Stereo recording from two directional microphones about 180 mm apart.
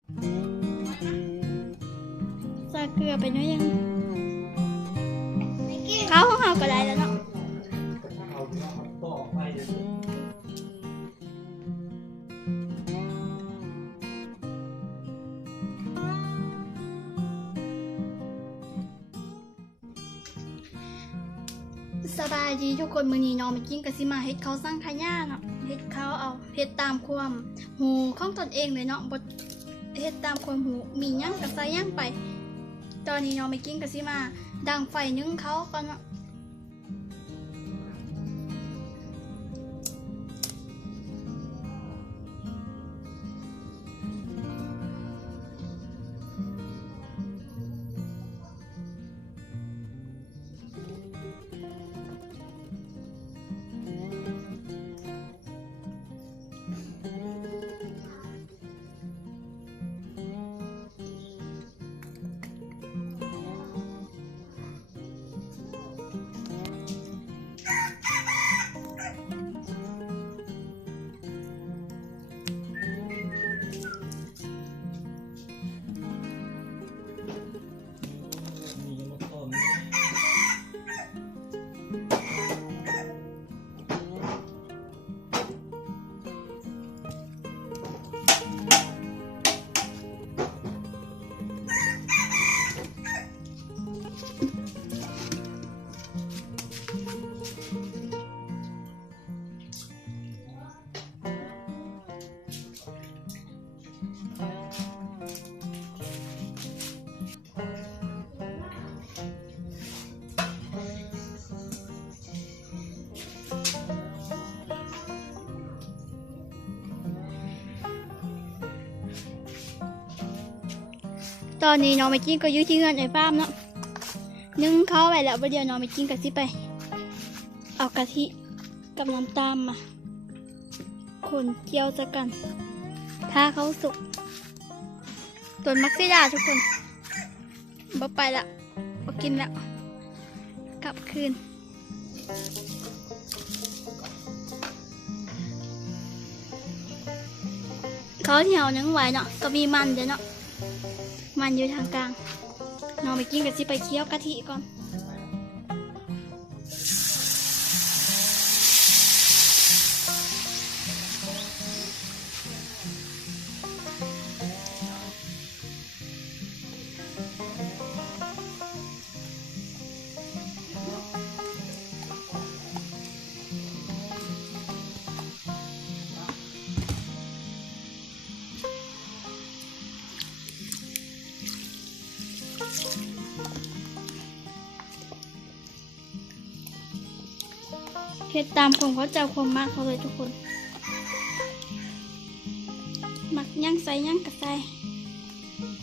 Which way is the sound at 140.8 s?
Centre (ahead or behind).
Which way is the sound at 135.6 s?
10° right (ahead or behind).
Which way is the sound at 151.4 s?
Centre (ahead or behind).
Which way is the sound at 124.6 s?
5° right (ahead or behind).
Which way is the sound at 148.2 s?
5° left (ahead or behind).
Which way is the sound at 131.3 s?
35° right (ahead or behind).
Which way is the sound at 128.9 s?
35° right (ahead or behind).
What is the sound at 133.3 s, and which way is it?
Speech, 25° right (ahead or behind).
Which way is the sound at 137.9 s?
Centre (ahead or behind).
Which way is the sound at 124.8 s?
20° right (ahead or behind).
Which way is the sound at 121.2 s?
15° right (ahead or behind).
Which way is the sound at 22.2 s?
5° left (ahead or behind).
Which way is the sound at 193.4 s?
Centre (ahead or behind).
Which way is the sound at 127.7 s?
20° right (ahead or behind).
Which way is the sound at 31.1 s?
5° left (ahead or behind).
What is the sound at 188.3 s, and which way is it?
Speech, 5° left (ahead or behind).